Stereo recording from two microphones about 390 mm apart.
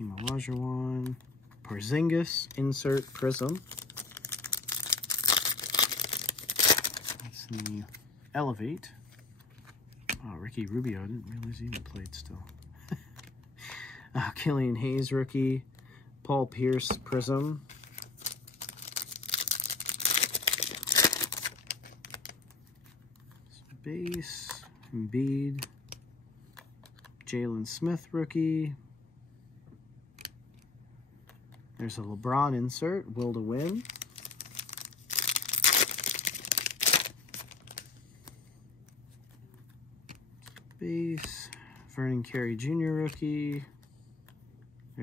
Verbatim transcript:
Olajuwon, Porzingis, insert prism. That's the Elevate. Oh, Ricky Rubio, I didn't realize he even played still. uh, Killian Hayes, rookie. Paul Pierce, prism. Base, Embiid, Jalen Smith, rookie. There's a LeBron insert, Will to Win. Base, Vernon Carey Junior rookie.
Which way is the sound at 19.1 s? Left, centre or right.
Centre.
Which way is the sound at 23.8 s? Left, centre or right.
Centre.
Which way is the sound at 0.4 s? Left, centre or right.
Centre.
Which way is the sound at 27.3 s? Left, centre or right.
Centre.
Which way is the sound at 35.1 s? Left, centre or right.
Centre.